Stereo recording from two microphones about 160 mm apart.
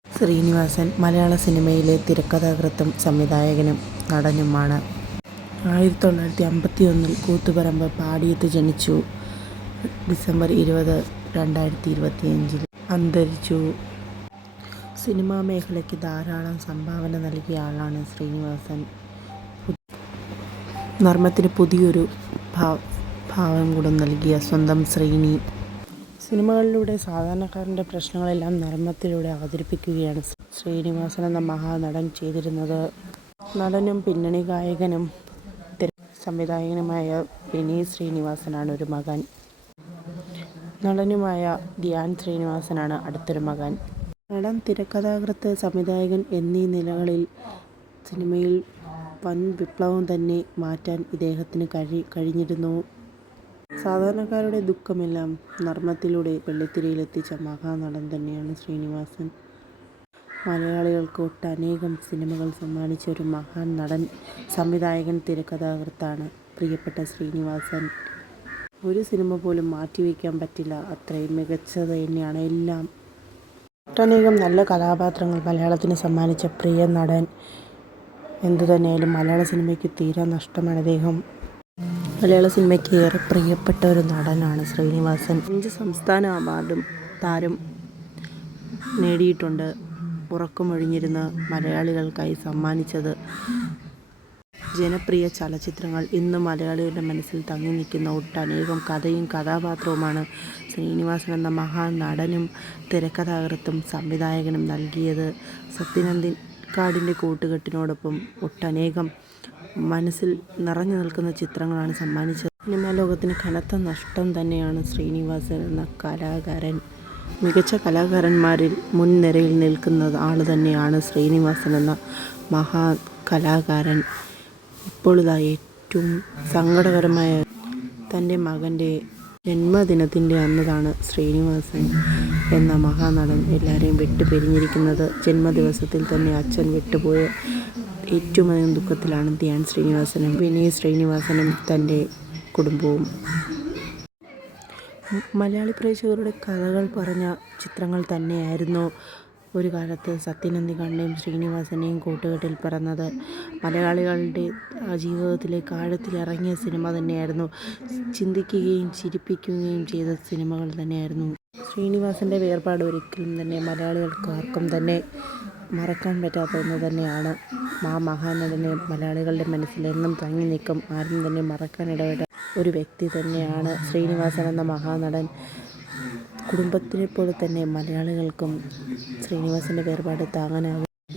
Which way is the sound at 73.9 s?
15° right (ahead or behind).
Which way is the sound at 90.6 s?
15° right (ahead or behind).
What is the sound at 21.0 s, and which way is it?
Speech, 20° right (ahead or behind).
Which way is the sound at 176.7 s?
15° right (ahead or behind).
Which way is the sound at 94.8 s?
20° right (ahead or behind).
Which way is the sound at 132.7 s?
15° right (ahead or behind).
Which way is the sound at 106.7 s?
15° right (ahead or behind).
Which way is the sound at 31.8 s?
Centre (ahead or behind).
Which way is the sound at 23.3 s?
15° right (ahead or behind).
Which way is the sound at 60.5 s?
20° right (ahead or behind).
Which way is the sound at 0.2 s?
20° right (ahead or behind).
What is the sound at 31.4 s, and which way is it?
Speech, 15° left (ahead or behind).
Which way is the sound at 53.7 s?
15° right (ahead or behind).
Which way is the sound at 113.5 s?
15° right (ahead or behind).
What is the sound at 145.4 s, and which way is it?
Speech, 20° right (ahead or behind).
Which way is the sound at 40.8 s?
10° right (ahead or behind).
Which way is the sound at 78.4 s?
10° right (ahead or behind).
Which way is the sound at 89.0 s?
15° right (ahead or behind).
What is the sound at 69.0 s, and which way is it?
Speech, 15° right (ahead or behind).